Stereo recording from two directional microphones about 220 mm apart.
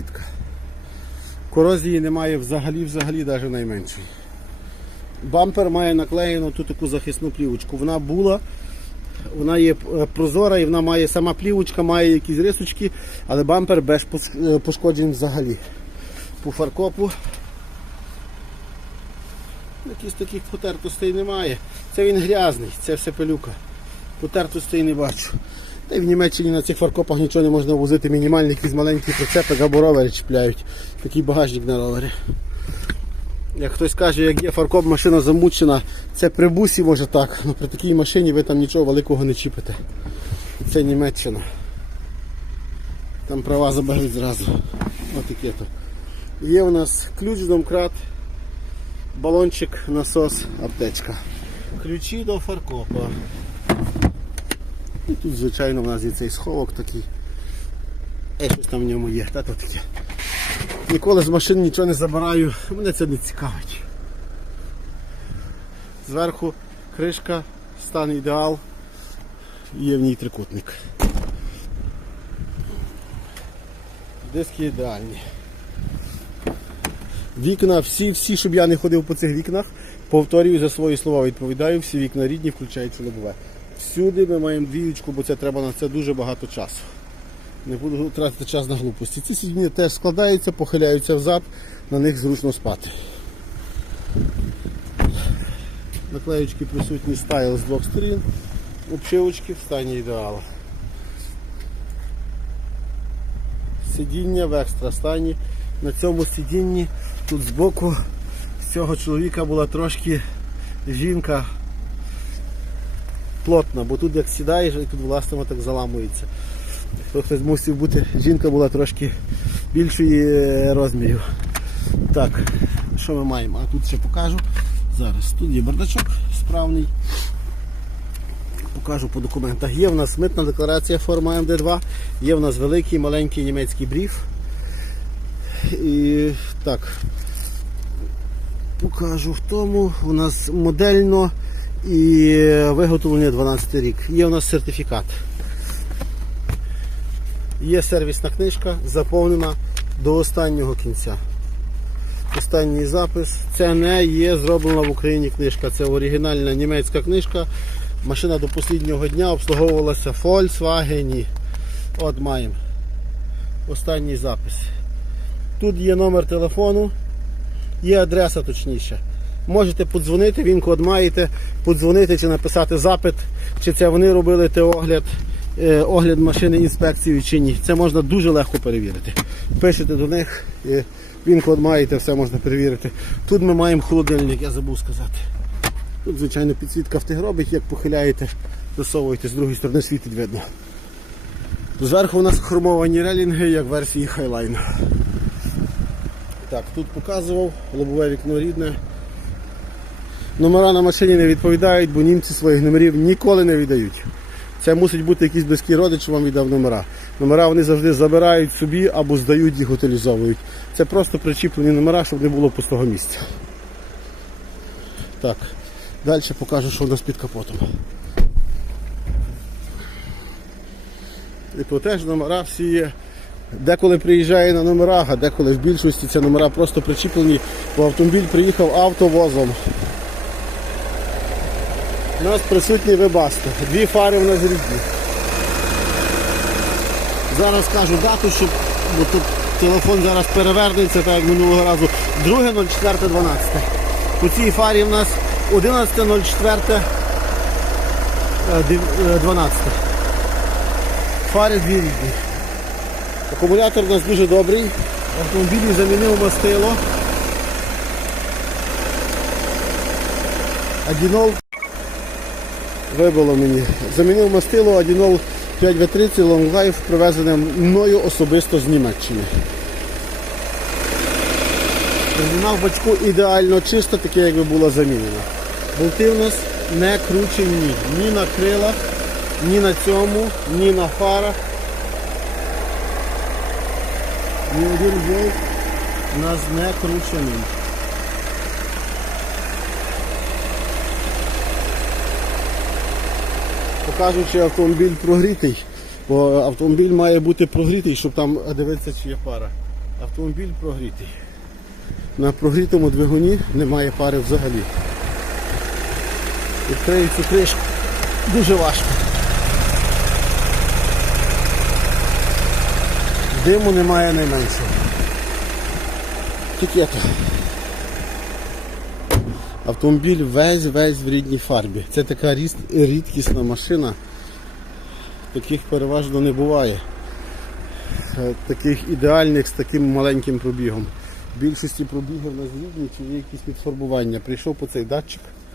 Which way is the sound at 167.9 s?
10° right (ahead or behind).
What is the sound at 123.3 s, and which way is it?
Speech, 25° left (ahead or behind).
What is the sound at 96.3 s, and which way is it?
Speech, centre (ahead or behind).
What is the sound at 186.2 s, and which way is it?
Speech, 15° right (ahead or behind).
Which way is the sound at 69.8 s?
25° left (ahead or behind).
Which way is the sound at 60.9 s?
20° left (ahead or behind).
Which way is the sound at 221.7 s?
5° left (ahead or behind).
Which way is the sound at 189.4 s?
10° left (ahead or behind).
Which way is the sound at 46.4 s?
15° left (ahead or behind).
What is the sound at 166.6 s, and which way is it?
Speech, 5° left (ahead or behind).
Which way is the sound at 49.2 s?
Centre (ahead or behind).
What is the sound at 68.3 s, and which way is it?
Speech, 10° left (ahead or behind).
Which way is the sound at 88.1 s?
30° left (ahead or behind).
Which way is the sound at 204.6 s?
5° left (ahead or behind).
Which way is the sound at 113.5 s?
10° left (ahead or behind).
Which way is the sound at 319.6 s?
20° left (ahead or behind).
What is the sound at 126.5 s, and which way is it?
Speech, 30° left (ahead or behind).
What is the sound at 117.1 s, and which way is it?
Speech, 10° left (ahead or behind).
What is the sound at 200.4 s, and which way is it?
Speech, 25° left (ahead or behind).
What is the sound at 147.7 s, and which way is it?
Speech, 10° left (ahead or behind).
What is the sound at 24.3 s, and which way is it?
Speech, 5° left (ahead or behind).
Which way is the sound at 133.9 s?
10° left (ahead or behind).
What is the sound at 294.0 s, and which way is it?
Speech, 5° left (ahead or behind).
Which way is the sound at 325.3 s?
30° left (ahead or behind).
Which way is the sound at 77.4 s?
25° left (ahead or behind).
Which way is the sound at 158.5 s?
20° right (ahead or behind).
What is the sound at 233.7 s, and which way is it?
Speech, centre (ahead or behind).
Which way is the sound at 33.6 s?
5° left (ahead or behind).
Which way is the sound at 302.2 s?
15° left (ahead or behind).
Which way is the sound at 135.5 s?
15° left (ahead or behind).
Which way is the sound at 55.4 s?
15° left (ahead or behind).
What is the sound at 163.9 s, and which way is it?
Speech, 5° right (ahead or behind).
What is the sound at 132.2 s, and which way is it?
Speech, centre (ahead or behind).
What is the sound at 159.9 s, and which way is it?
Speech, 10° left (ahead or behind).